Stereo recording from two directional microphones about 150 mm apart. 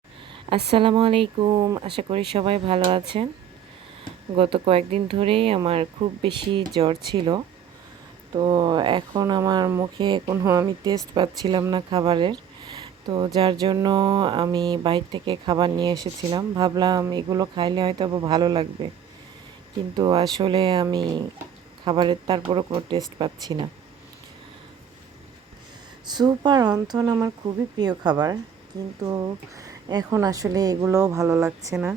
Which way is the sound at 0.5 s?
35° right (ahead or behind).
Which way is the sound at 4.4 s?
35° right (ahead or behind).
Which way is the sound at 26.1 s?
30° right (ahead or behind).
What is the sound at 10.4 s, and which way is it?
Speech, 15° right (ahead or behind).